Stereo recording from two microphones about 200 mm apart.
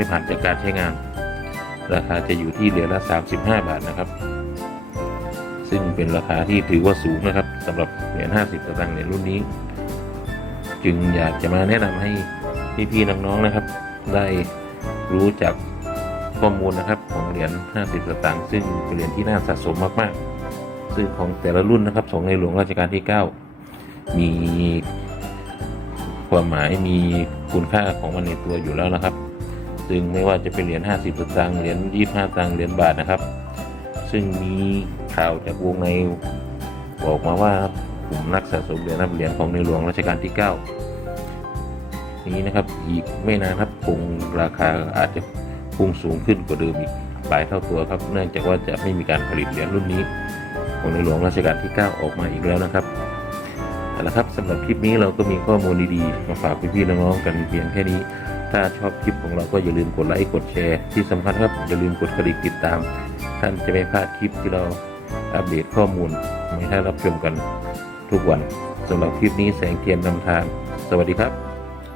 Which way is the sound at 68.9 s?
15° right (ahead or behind).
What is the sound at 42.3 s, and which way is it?
Speech, 10° right (ahead or behind).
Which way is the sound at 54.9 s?
5° right (ahead or behind).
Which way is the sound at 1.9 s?
5° right (ahead or behind).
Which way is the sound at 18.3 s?
15° right (ahead or behind).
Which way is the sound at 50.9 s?
15° right (ahead or behind).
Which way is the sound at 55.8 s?
15° right (ahead or behind).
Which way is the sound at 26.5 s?
10° right (ahead or behind).